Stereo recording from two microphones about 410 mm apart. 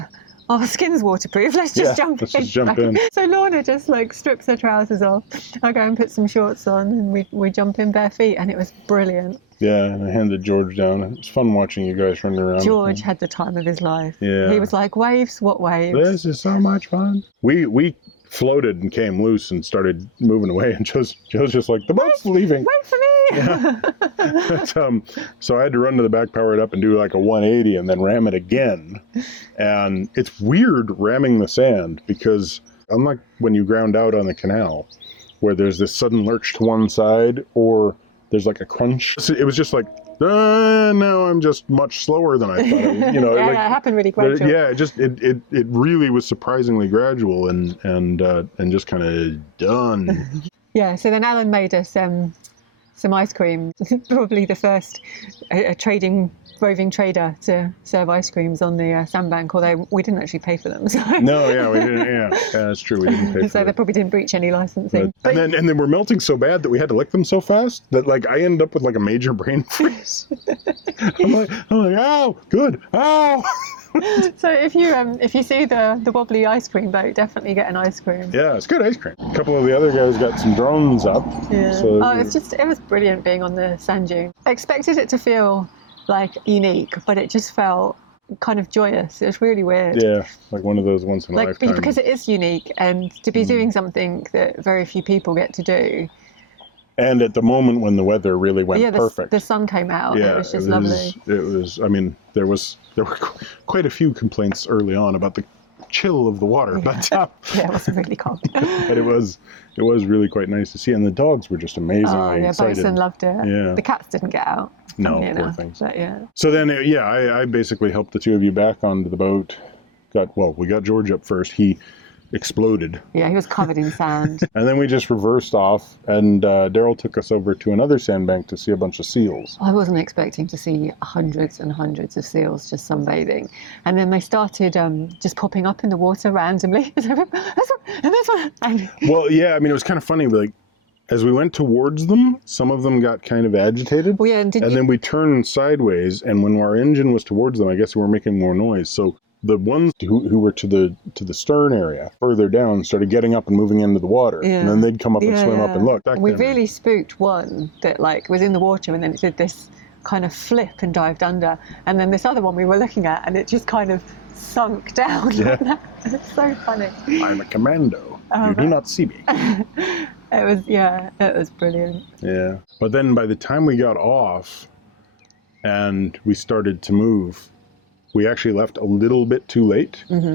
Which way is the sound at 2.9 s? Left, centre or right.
Right.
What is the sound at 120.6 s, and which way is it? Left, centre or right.
Speech, left.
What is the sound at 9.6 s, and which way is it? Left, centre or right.
Speech, centre.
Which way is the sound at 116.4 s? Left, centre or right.
Left.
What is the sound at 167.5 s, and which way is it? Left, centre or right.
Speech, left.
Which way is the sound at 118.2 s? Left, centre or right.
Centre.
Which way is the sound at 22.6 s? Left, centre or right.
Right.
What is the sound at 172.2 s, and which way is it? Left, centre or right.
Speech, left.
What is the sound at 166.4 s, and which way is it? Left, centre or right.
A woman's voice, right.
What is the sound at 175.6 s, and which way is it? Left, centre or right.
Speech, left.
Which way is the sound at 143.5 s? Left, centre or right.
Centre.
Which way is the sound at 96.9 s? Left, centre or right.
Centre.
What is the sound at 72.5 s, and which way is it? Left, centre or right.
Speech, centre.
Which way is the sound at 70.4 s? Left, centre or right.
Right.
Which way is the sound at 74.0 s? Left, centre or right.
Right.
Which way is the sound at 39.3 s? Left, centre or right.
Left.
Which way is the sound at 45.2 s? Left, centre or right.
Left.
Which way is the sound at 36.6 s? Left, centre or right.
Centre.